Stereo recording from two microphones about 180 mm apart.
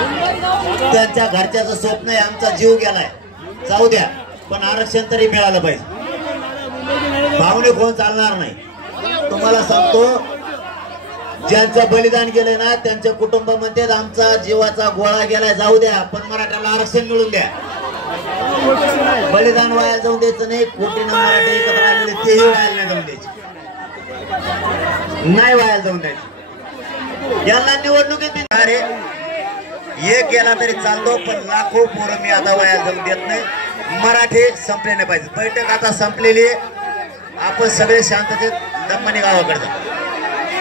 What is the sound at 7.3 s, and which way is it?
A man's voice, 40° right (ahead or behind).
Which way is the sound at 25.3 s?
35° right (ahead or behind).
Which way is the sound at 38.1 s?
90° right.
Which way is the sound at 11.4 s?
40° right (ahead or behind).